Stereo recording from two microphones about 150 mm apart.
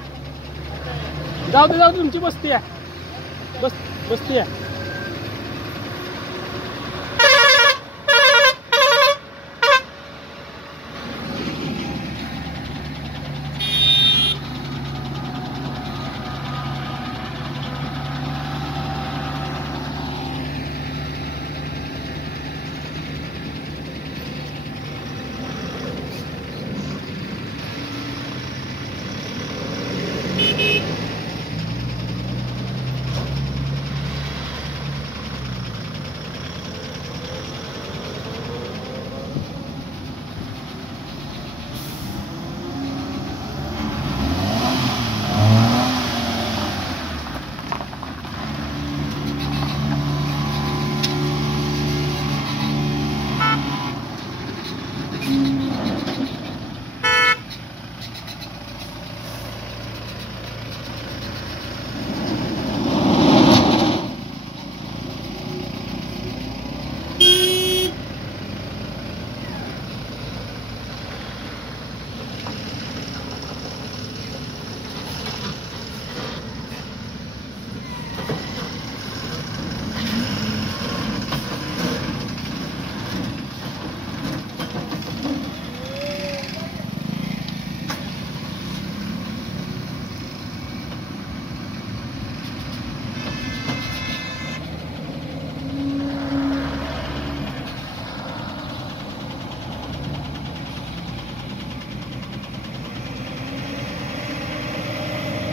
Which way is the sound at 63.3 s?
40° left (ahead or behind).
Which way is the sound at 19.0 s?
5° left (ahead or behind).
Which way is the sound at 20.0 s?
40° left (ahead or behind).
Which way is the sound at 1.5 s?
30° left (ahead or behind).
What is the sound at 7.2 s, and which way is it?
Vehicle horn, 15° right (ahead or behind).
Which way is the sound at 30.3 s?
90° left.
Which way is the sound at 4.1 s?
30° left (ahead or behind).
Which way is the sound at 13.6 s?
90° right.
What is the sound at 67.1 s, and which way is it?
Vehicle, 70° left (ahead or behind).